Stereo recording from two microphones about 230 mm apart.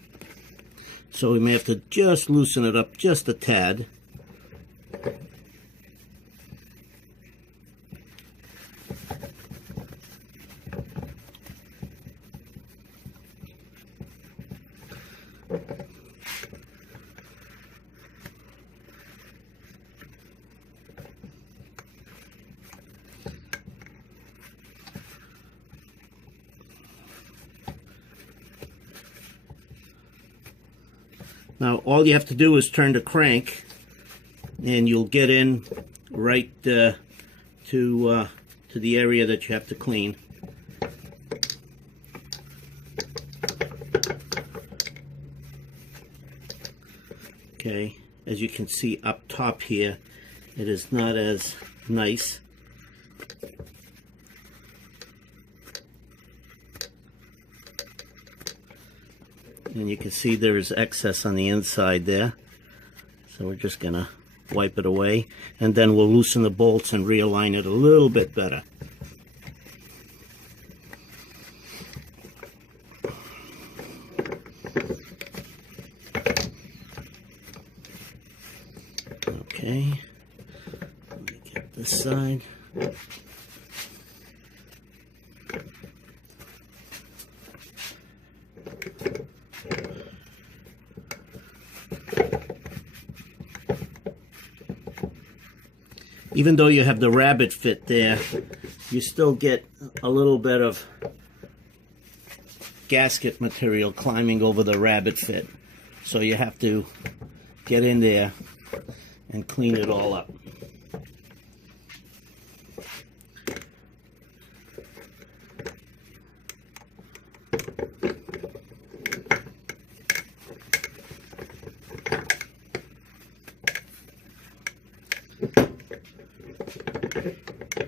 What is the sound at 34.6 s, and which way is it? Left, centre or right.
Speech, right.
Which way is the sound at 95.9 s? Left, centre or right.
Right.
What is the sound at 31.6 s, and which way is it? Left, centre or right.
Speech, right.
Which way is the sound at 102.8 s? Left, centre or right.
Right.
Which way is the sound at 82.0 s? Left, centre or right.
Right.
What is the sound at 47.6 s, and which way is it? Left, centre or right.
Speech, right.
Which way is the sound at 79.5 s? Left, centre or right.
Right.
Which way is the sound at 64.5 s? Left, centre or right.
Right.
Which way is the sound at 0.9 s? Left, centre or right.
Right.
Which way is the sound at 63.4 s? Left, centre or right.
Right.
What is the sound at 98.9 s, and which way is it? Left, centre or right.
Speech, centre.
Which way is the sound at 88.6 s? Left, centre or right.
Centre.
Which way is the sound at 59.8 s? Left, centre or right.
Right.